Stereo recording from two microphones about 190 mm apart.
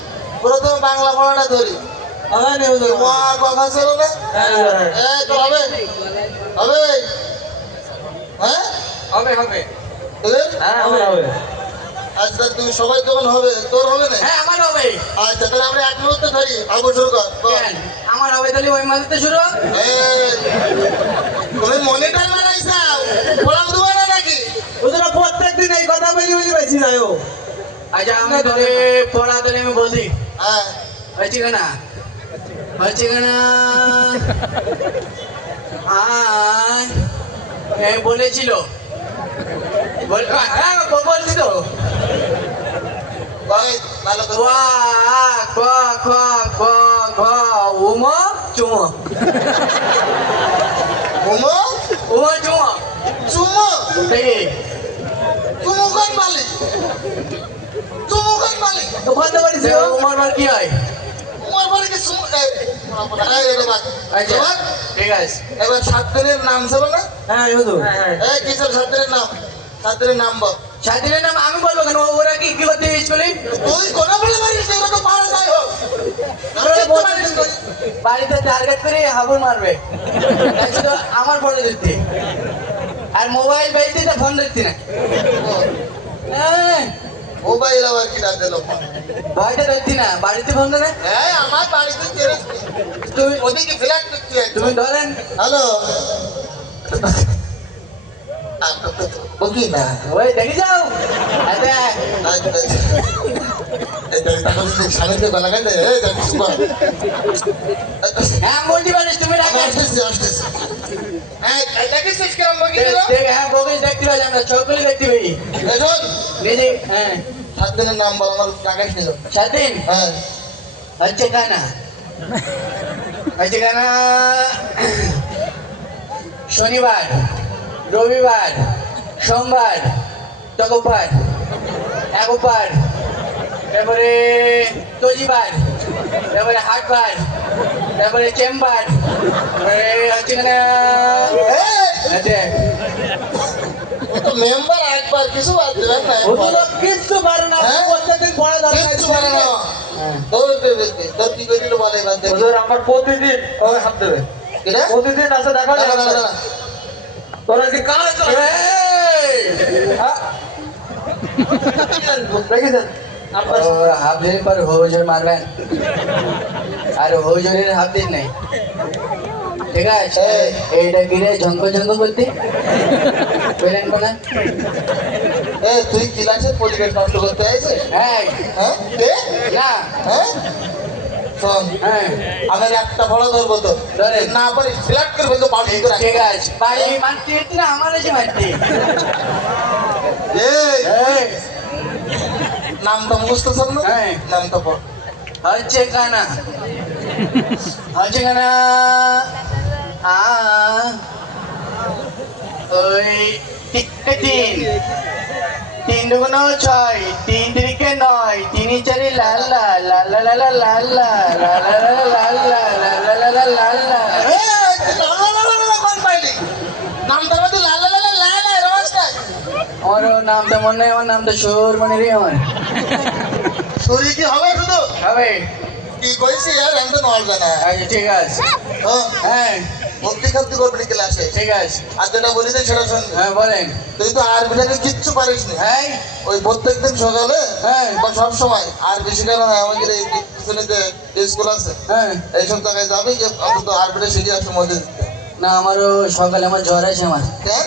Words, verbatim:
প্রথম বাংলা পড়াটা ধরি কথা ছিল না হবে হবে হ্যাঁ হবে হবে আচ্ছা তুমি সবাই তখন হবে তোর হবে না হ্যাঁ আমার হবে আচ্ছা তাহলে আমরা এক মুহূর্তে ধরি আবু শুরু কর আমার হবে তাহলে ওই মাঝে শুরু তুমি মনিটর বানাইছাও বলা দেবো না নাকি ওরা প্রত্যেকদিন এই কথা বলি বলি বেশি যায়ও আচ্ছা আমি ধরে পড়া দিলে আমি বলছি হ্যাঁ হয়েছে কেনা হয়েছে কেনা হ্যাঁ বলেছিল বলছি তো উমো চুমো উমো উমো চুমো চুমো চুমো কোন মালিক চুমো কোন মালিক দোকান তো বাড়ি উমার বার কি হয় উমার বাড়ি কি চুমো ঠিক আছে এবার ছাত্রের নাম ছিল না হ্যাঁ এই কিসের ছাত্রের নাম ছাত্রের নাম বল ছাত্রের নাম আমি বলবো কেন ওরা কি কি করতে স্কুলে তুই কোন বলে পারিস না তো পারা যায় হোক বাড়িতে টার্গেট করে হাবুর মারবে তো আমার ফোনে দিতে আর মোবাইল বাইতে তো ফোন দিতে না হ্যাঁ মোবাইল আবার কি রাখতে লোক বাইতে দিতে না বাড়িতে ফোন দেন হ্যাঁ আমার বাড়িতে ছেড়ে তুমি ওদিকে ফ্ল্যাট করতে তুমি ধরেন হ্যালো ওকে না ওই দেখি যাও আচ্ছা এটা তখন সামনে থেকে গলা গাইতে এই দেখো হ্যাঁ বলতে পারিস তুমি না আসতেছি আসতেছি হ্যাঁ এটাকে শেষ করব বগি দাও দেখ হ্যাঁ বগি দেখতে পাই আমরা চৌকলি দেখতে পাই দেখুন নিজে হ্যাঁ সাতদিনের নাম বল আমার লাগাইছ নিও সাতদিন হ্যাঁ আচ্ছা কানা আচ্ছা কানা শনিবার রবিবার সোমবার তকবার একবার তারপরে তজিবার তারপরে হাটবার তারপরে চেম্বার তারপরে হচ্ছে না মেম্বার একবার কিছু বাদ দেবেন না কিছু পারে না প্রত্যেকদিন পড়া দরকার কিছু পারে না তোর কি করিল বলে আমার প্রতিদিন ওই হাত দেবে প্রতিদিন আছে দেখা যায় না তোরা কি কাজ করে হ্যাঁ দেখেছেন আপনার হাত দিন পর হুজুর মারবেন আর হুজুরের হাত দিন নাই ঠিক আছে এইটা কি রে ঝঙ্ক ঝঙ্ক বলতে কইলেন কোন এ তুই ক্লাসে পরিবেশ নষ্ট করতে আইছিস হ্যাঁ হ্যাঁ না হ্যাঁ শোন হ্যাঁ আমি একটা বড় ধরবো তো না পারি সিলেক্ট করে বলতো পাউডার করে ঠিক আছে ভাই মানতে না আমারে যে মানতে এই এই নামটা মুখস্থ সব না হ্যাঁ নামটা পড় হচ্ছে কানা হচ্ছে কানা আ ওই তিন তিন দুগুণ ছয় তিন তিরিকে নয় তিন চারি লাল লাল লাল লাল লাল লাল লাল লাল লাল লাল और नाम तो मन नहीं नाम तो शोर मने रे আমার শরী কি হবে শুধু হবে কি কইছি यार हम तो নল জানা আচ্ছা ঠিক আছে হ্যাঁ ভক্তি খাতি করবি ক্লাসে ঠিক আছে আর যেটা বলি দেই সেটা শুন হ্যাঁ বলেন তুই তো আর বিটাকে কিচ্ছু পারিস না হ্যাঁ ওই প্রত্যেকদিন সকালে হ্যাঁ বা সব সময় আর বেশি করে আমাদের এই পিছনেতে স্কুল আছে হ্যাঁ এই সব জায়গায় যাবে যে অন্তত আর বিটা শিখে আসে মধ্যে না আমারও সকালে আমার জ্বর আছে আমার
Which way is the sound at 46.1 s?
25° left (ahead or behind).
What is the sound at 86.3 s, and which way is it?
A man's voice, 25° left (ahead or behind).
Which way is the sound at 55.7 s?
25° left (ahead or behind).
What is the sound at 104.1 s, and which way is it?
A man's voice, 25° left (ahead or behind).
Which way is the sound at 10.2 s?
30° left (ahead or behind).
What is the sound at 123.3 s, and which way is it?
A man's voice, 30° left (ahead or behind).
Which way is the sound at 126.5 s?
30° left (ahead or behind).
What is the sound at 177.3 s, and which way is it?
A man's voice, 30° left (ahead or behind).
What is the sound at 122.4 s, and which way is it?
Speech, 15° left (ahead or behind).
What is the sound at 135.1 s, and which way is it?
Speech, 30° left (ahead or behind).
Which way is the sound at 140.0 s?
30° left (ahead or behind).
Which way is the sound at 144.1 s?
25° left (ahead or behind).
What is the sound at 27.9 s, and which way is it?
A man's voice, 25° left (ahead or behind).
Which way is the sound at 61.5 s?
25° left (ahead or behind).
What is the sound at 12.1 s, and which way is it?
A man's voice, 30° left (ahead or behind).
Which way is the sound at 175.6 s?
25° left (ahead or behind).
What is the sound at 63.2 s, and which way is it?
A man's voice, 25° left (ahead or behind).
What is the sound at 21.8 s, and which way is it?
A man's voice, 25° left (ahead or behind).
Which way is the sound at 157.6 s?
25° left (ahead or behind).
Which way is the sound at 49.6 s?
45° right (ahead or behind).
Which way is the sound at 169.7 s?
25° left (ahead or behind).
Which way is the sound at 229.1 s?
25° left (ahead or behind).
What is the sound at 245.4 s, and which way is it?
A man's voice, 25° left (ahead or behind).